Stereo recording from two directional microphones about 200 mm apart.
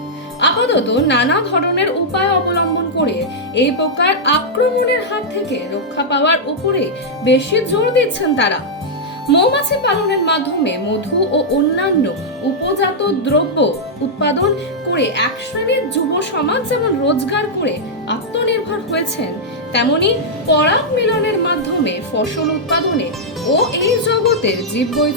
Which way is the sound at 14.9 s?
60° left (ahead or behind).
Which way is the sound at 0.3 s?
60° left (ahead or behind).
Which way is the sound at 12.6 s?
60° left (ahead or behind).